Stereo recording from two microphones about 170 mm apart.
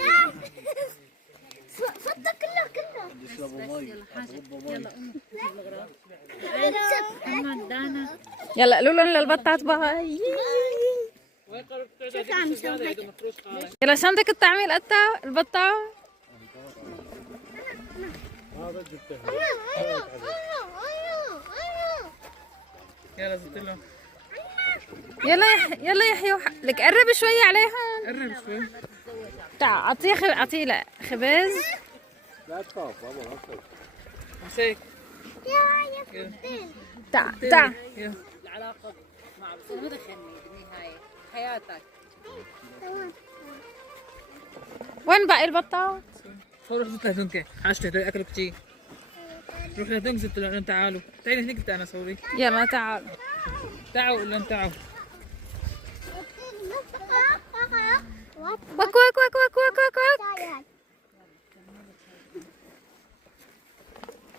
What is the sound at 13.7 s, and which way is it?
Speech, 5° left (ahead or behind).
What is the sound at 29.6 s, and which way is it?
Speech, 25° left (ahead or behind).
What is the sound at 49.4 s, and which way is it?
Speech, 60° left (ahead or behind).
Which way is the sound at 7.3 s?
80° left.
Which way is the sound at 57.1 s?
90° left.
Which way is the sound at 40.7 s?
70° left (ahead or behind).